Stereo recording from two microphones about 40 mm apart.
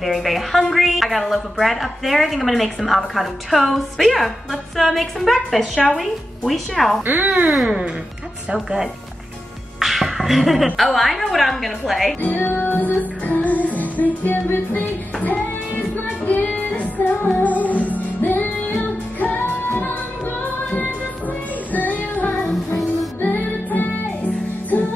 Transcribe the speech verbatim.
Very, very hungry. I got a loaf of bread up there. I think I'm gonna make some avocado toast. But yeah, let's uh, make some breakfast, shall we? We shall. Mmm, that's so good. Oh, I know what I'm gonna play. Make everything taste like it is close. Then you cut on board and the sweet. Then you have to bring the bitter taste to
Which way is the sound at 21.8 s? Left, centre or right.
Left.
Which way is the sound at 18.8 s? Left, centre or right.
Left.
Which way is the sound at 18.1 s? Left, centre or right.
Left.